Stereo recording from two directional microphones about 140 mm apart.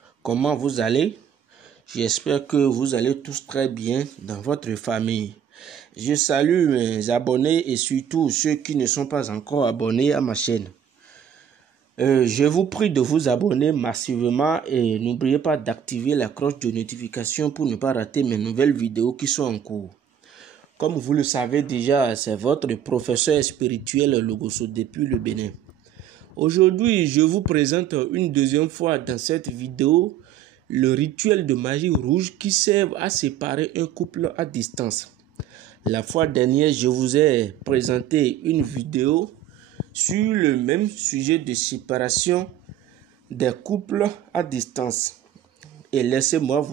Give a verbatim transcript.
Comment vous allez? J'espère que vous allez tous très bien dans votre famille. Je salue mes abonnés et surtout ceux qui ne sont pas encore abonnés à ma chaîne. Euh, je vous prie de vous abonner massivement et n'oubliez pas d'activer la cloche de notification pour ne pas rater mes nouvelles vidéos qui sont en cours. Comme vous le savez déjà, c'est votre professeur spirituel Logoso depuis le Bénin. Aujourd'hui, je vous présente une deuxième fois dans cette vidéo le rituel de magie rouge qui sert à séparer un couple à distance. La fois dernière, je vous ai présenté une vidéo sur le même sujet de séparation des couples à distance. Et laissez-moi vous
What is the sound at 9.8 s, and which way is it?
Speech, 5° left (ahead or behind).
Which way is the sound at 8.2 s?
5° left (ahead or behind).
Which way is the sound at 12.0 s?
5° left (ahead or behind).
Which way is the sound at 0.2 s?
5° right (ahead or behind).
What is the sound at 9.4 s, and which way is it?
Speech, 25° left (ahead or behind).